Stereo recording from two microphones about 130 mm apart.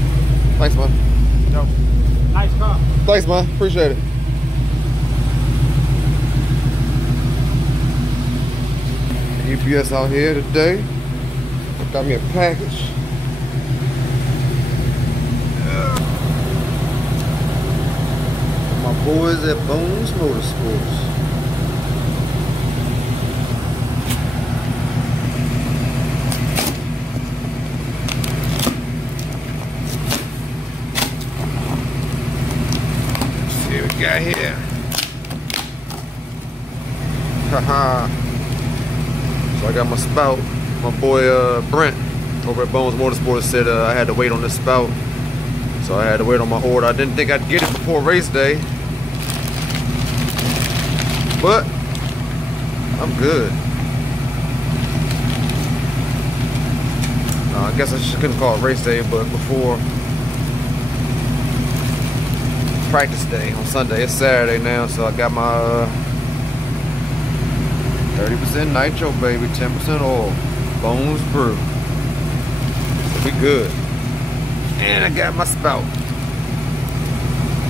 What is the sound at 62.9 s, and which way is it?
Speech, 15° left (ahead or behind).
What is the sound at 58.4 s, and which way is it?
Speech, 10° left (ahead or behind).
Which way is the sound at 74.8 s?
30° right (ahead or behind).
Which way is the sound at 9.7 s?
Centre (ahead or behind).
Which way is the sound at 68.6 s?
5° left (ahead or behind).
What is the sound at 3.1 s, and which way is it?
Speech, 10° right (ahead or behind).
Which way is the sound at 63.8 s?
Centre (ahead or behind).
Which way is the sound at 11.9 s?
10° right (ahead or behind).